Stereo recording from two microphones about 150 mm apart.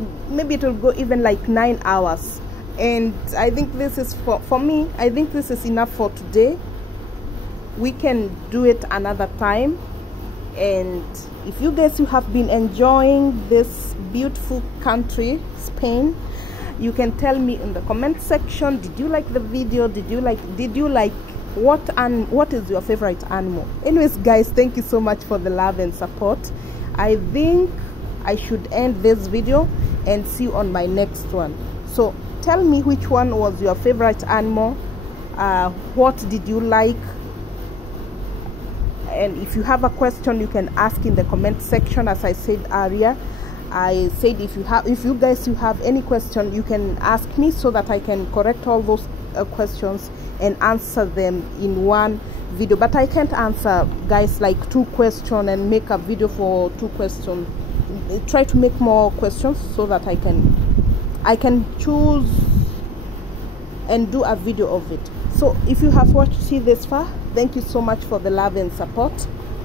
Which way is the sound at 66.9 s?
30° left (ahead or behind).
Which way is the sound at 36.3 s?
25° left (ahead or behind).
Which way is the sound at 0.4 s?
10° left (ahead or behind).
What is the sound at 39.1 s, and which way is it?
A woman's voice, 15° left (ahead or behind).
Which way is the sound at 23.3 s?
25° left (ahead or behind).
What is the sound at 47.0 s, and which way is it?
A woman's voice, 30° left (ahead or behind).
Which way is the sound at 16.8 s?
15° left (ahead or behind).